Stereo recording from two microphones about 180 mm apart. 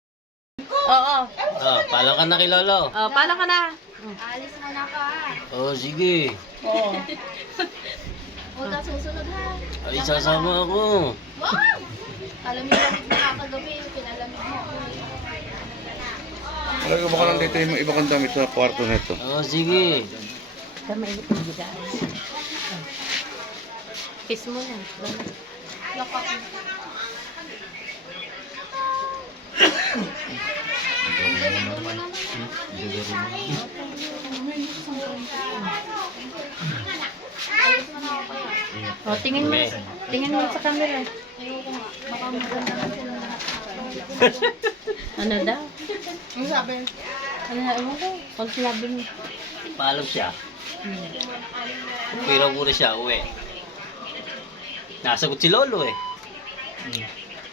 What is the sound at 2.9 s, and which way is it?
Speech, centre (ahead or behind).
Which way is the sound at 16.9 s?
45° right (ahead or behind).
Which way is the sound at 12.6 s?
60° right (ahead or behind).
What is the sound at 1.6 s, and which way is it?
Speech, 20° left (ahead or behind).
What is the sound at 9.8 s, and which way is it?
Speech, 20° left (ahead or behind).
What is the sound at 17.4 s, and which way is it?
Speech, 65° right (ahead or behind).